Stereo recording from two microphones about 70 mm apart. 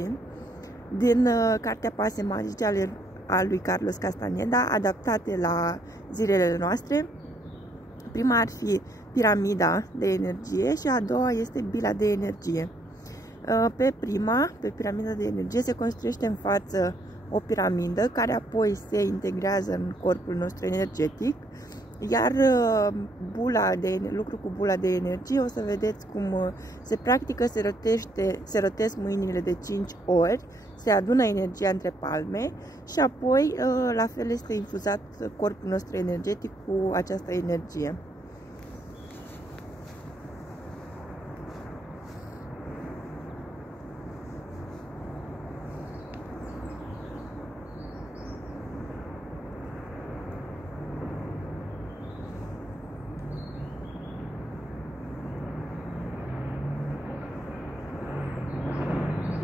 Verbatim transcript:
din uh, cartea Pase magice ale, a lui Carlos Castaneda, adaptate la zilele noastre. Prima ar fi piramida de energie și a doua este bila de energie. Uh, pe prima, pe piramida de energie, se construiește în față o piramidă care apoi se integrează în corpul nostru energetic, iar bula de, lucru cu bula de energie, o să vedeți cum se practică, se, rotește, se rotesc mâinile de cinci ori, se adună energia între palme și apoi la fel este infuzat corpul nostru energetic cu această energie.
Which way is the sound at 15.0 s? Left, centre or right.
Left.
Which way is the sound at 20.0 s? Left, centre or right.
Left.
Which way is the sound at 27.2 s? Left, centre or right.
Left.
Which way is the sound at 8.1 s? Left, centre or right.
Left.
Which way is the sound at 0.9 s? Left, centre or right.
Left.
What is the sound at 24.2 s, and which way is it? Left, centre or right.
Speech, left.